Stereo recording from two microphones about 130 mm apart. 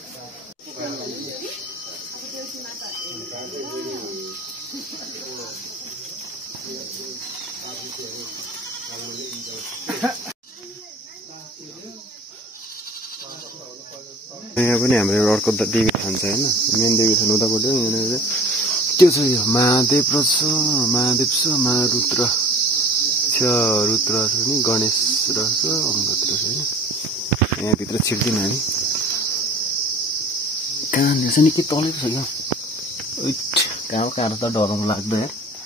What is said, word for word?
यहाँ पनि हाम्रो अर्को देवी थान छ हैन मेन देवी थान उताबाट यहाँ के छ यो महादेव र छ महादेव छ महारुद्र छ रुद्र छ नि गणेश र छ अङ्गत्र छ हैन यहाँ भित्र छिर्दिन हामी कहाँ छ नि के तलै छ यो ओइट कहाँ कहाँ त डराउनु लाग्दो यार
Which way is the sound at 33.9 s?
55° left (ahead or behind).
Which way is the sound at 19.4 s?
15° left (ahead or behind).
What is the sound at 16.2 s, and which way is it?
Speech, 25° left (ahead or behind).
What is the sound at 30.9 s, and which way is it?
Speech, 90° left.